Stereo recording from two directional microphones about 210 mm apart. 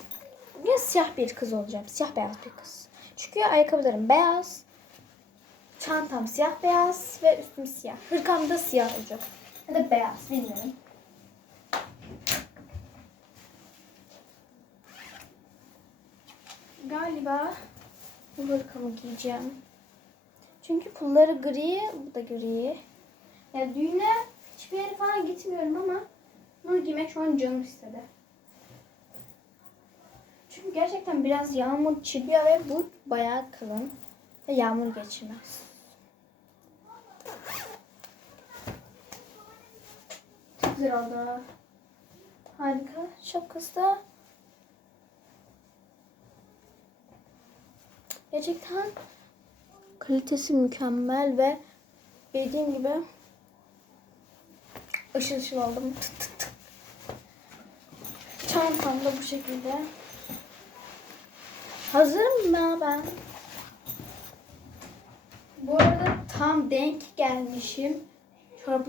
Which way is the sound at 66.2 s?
5° right (ahead or behind).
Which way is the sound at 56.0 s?
10° right (ahead or behind).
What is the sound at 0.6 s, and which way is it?
Speech, 10° right (ahead or behind).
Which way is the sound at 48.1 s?
10° right (ahead or behind).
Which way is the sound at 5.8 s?
10° right (ahead or behind).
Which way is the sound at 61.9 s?
10° right (ahead or behind).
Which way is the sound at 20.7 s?
10° right (ahead or behind).